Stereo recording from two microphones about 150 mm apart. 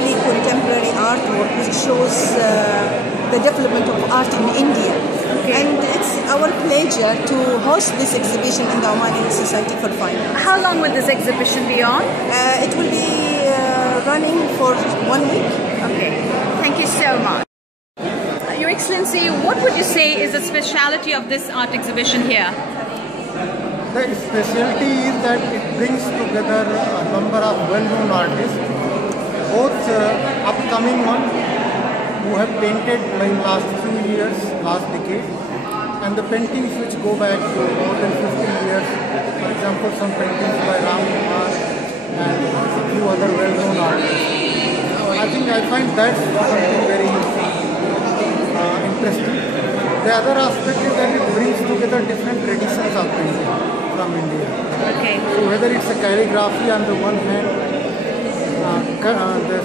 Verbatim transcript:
Contemporary artwork, which shows uh, the development of art in India. Okay. And it's our pleasure to host this exhibition in the Omani Society for Fine Arts. How long will this exhibition be on? Uh, it will be uh, running for one week. Okay, thank you so much. Your Excellency, what would you say is the speciality of this art exhibition here? The specialty is that it brings together a number of well-known artists, both uh, upcoming ones who have painted in the last few years, last decade, and the paintings which go back to more than fifty years. For example, some paintings by Ram Kumar and a few other well-known artists. I think I find that something very uh, interesting. The other aspect is that it brings together different traditions of painting from India. Okay. So whether it's a calligraphy on the one hand, uh, uh, the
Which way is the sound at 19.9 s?
25° left (ahead or behind).